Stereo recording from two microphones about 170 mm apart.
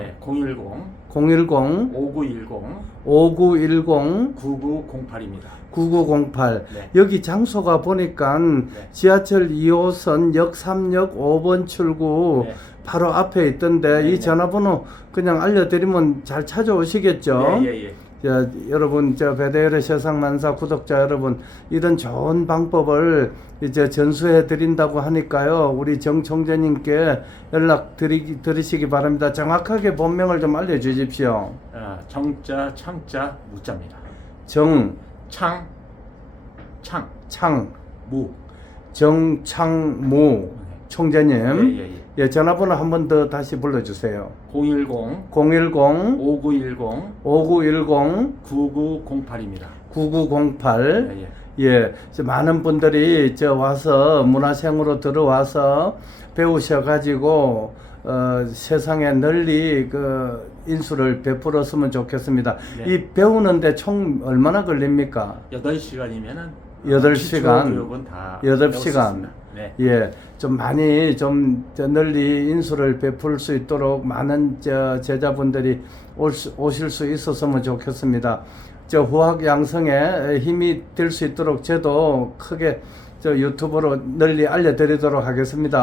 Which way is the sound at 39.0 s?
20° left (ahead or behind).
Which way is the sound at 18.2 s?
25° left (ahead or behind).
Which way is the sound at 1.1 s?
25° left (ahead or behind).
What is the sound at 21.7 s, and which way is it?
A man's voice, 20° left (ahead or behind).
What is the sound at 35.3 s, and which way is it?
A woman's voice, 5° left (ahead or behind).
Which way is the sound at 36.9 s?
5° left (ahead or behind).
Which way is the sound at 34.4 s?
20° left (ahead or behind).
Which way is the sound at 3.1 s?
25° left (ahead or behind).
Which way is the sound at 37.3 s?
20° left (ahead or behind).